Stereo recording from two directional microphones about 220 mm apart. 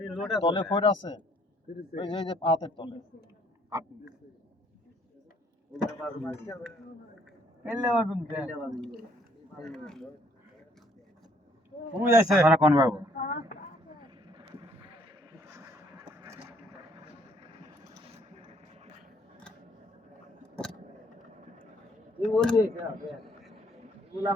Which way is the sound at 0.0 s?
Centre (ahead or behind).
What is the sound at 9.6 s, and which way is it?
Speech, 5° left (ahead or behind).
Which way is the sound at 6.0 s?
10° left (ahead or behind).